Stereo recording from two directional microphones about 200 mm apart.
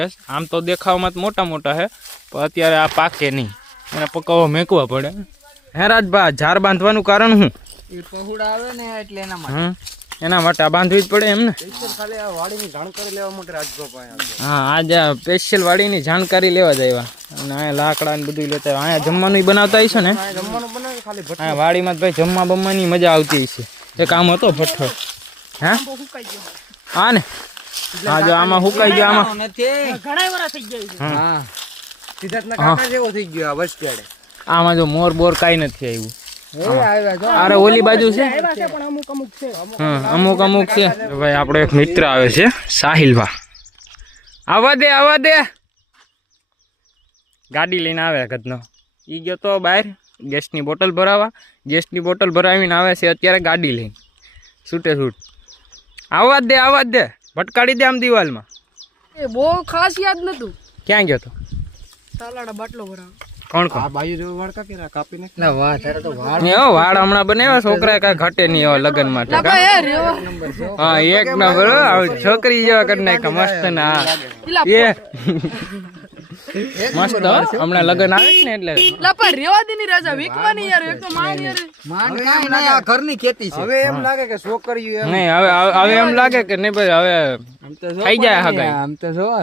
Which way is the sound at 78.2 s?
Centre (ahead or behind).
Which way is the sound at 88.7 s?
25° right (ahead or behind).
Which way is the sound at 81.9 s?
25° right (ahead or behind).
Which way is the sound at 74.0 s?
10° right (ahead or behind).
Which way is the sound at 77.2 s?
25° left (ahead or behind).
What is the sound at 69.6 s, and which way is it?
Speech, 5° left (ahead or behind).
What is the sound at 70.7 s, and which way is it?
Speech, 20° left (ahead or behind).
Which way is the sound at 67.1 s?
15° left (ahead or behind).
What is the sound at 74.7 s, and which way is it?
Speech, 10° left (ahead or behind).